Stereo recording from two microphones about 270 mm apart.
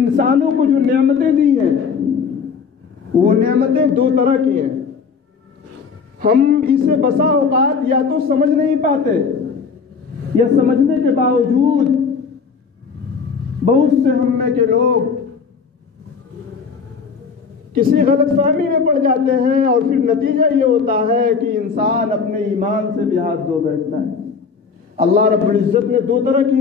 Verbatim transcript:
इंसानों को जो नेमतें दी हैं वो नेमतें दो तरह की हैं। हम इसे बसा औकात या तो समझ नहीं पाते या समझने के बावजूद बहुत से हम में के लोग किसी गलतफहमी में पड़ जाते हैं और फिर नतीजा ये होता है कि इंसान अपने ईमान से भी हाथ धो बैठता है। अल्लाह रब्बुल इज्जत ने दो तरह की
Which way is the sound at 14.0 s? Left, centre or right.
Right.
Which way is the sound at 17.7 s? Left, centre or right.
Right.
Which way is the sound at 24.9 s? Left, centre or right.
Right.